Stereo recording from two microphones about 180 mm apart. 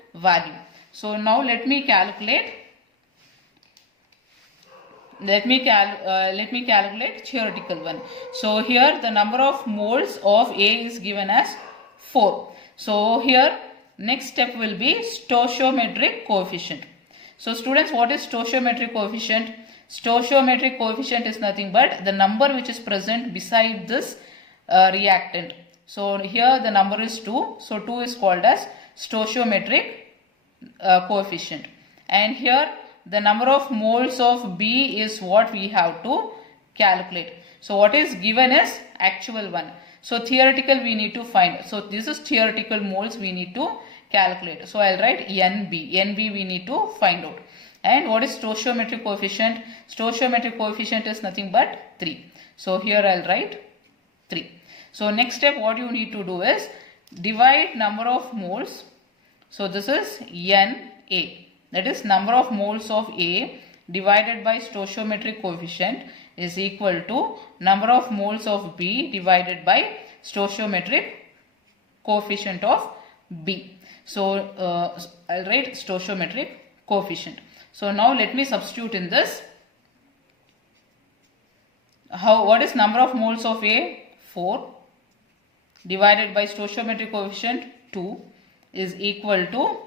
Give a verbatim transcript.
value. So now let me calculate let me cal uh, let me calculate theoretical one. So here the number of moles of A is given as four. So here next step will be stoichiometric coefficient. So students, what is stoichiometric coefficient? Stoichiometric coefficient is nothing but the number which is present beside this uh, reactant. So here the number is two. So two is called as stoichiometric uh, coefficient. And here the number of moles of B is what we have to calculate. So what is given is actual one. So theoretical we need to find. So this is theoretical moles we need to calculate. So I'll write N B. N B we need to find out. And what is stoichiometric coefficient? Stoichiometric coefficient is nothing but three. So here I'll write three. So next step what you need to do is divide number of moles. So this is N A. That is number of moles of A divided by stoichiometric coefficient is equal to number of moles of B divided by stoichiometric coefficient of B. So uh, I'll write stoichiometric coefficient. So now let me substitute in this. How what is number of moles of A? four divided by stoichiometric coefficient two is equal to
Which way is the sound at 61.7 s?
25° right (ahead or behind).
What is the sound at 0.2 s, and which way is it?
A man's voice, 25° right (ahead or behind).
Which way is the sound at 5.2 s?
30° right (ahead or behind).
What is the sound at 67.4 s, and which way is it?
Speech, 25° right (ahead or behind).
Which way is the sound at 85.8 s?
30° right (ahead or behind).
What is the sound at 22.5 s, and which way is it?
Speech, 25° right (ahead or behind).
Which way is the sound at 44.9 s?
25° right (ahead or behind).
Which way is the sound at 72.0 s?
25° right (ahead or behind).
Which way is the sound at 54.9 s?
25° right (ahead or behind).